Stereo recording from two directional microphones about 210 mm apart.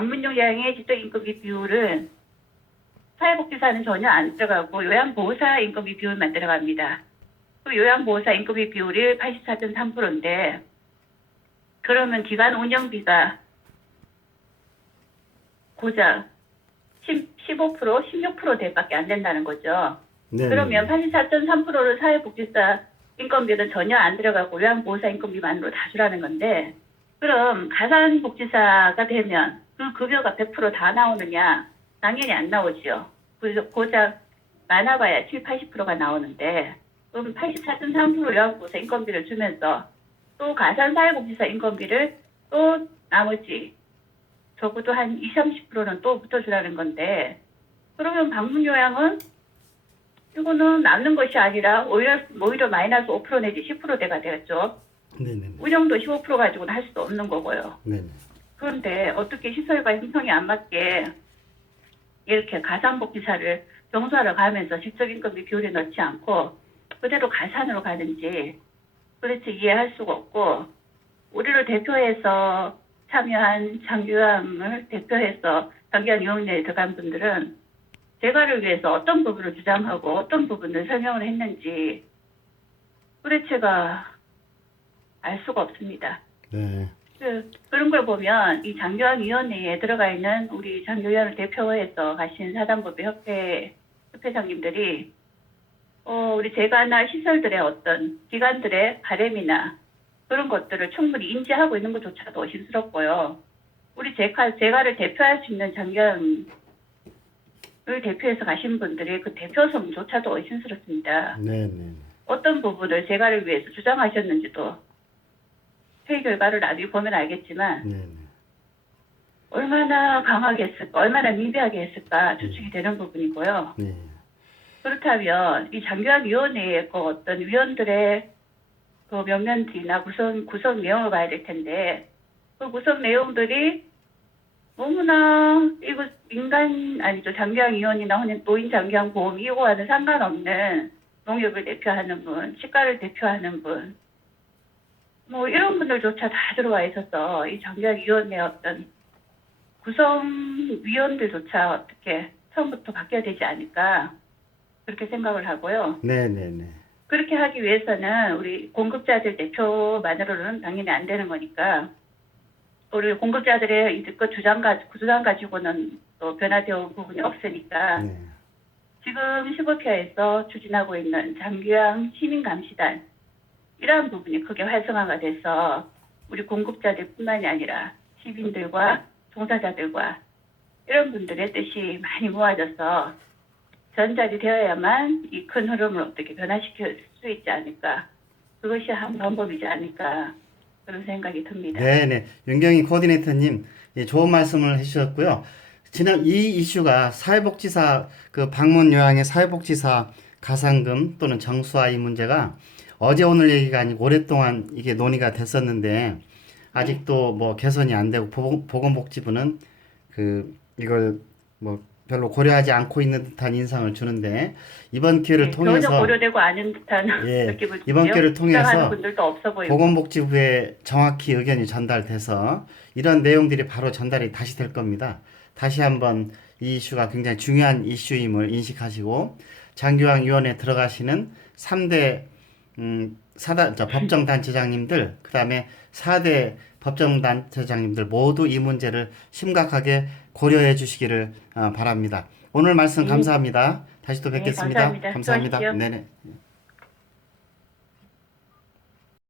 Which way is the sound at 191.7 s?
40° left (ahead or behind).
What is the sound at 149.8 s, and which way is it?
A woman's voice, centre (ahead or behind).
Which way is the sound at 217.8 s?
45° left (ahead or behind).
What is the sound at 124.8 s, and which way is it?
Speech, centre (ahead or behind).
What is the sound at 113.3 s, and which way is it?
Speech, centre (ahead or behind).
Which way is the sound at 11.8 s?
Centre (ahead or behind).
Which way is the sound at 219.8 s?
40° left (ahead or behind).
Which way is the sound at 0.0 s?
Centre (ahead or behind).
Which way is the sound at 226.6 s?
45° left (ahead or behind).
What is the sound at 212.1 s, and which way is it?
Speech, 40° left (ahead or behind).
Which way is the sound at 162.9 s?
Centre (ahead or behind).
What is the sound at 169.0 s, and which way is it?
Speech, centre (ahead or behind).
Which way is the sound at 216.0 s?
Centre (ahead or behind).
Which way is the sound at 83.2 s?
Centre (ahead or behind).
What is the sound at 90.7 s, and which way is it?
A woman's voice, centre (ahead or behind).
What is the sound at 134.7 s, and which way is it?
Speech, centre (ahead or behind).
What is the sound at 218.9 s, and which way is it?
Speech, centre (ahead or behind).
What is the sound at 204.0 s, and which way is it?
Speech, 40° left (ahead or behind).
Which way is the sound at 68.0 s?
Centre (ahead or behind).